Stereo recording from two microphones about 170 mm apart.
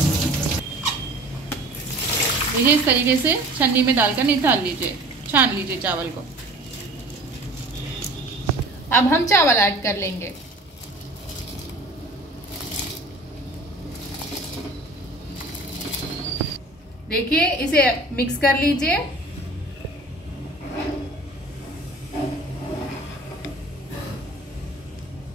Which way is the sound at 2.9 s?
10° right (ahead or behind).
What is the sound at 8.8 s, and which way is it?
A woman's voice, 15° left (ahead or behind).